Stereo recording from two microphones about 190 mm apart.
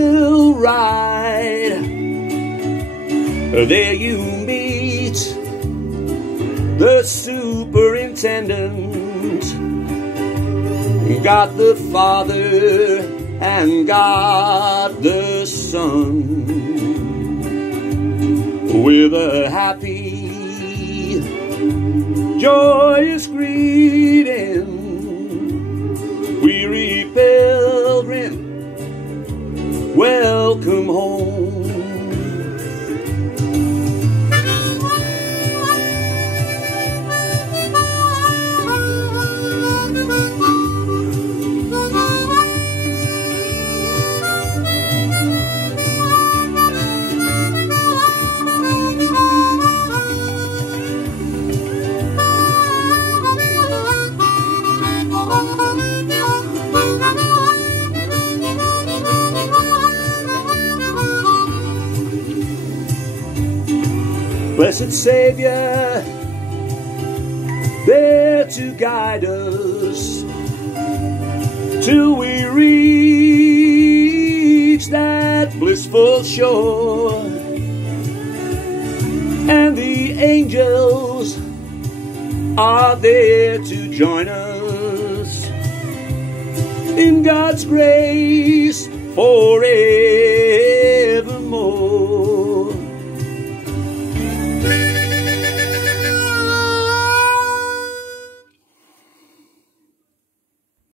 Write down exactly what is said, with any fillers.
ride. There you meet the superintendent. You got the Father and got the Son, with a happy, joyous greeting. Weary pilgrim, welcome home. Blessed Savior, there to guide us till we reach that blissful shore, and the angels are there to join us in God's grace forevermore.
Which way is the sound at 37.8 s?
10° left (ahead or behind).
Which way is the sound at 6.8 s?
15° left (ahead or behind).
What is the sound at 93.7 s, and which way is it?
Music, 35° right (ahead or behind).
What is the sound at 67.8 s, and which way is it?
Music, 10° left (ahead or behind).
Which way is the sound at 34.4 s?
10° left (ahead or behind).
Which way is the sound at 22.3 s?
10° left (ahead or behind).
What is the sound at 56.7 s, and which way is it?
Harmonica, 10° left (ahead or behind).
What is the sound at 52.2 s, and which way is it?
Harmonica, 10° left (ahead or behind).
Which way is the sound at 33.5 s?
35° right (ahead or behind).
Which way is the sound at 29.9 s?
15° left (ahead or behind).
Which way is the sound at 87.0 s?
15° left (ahead or behind).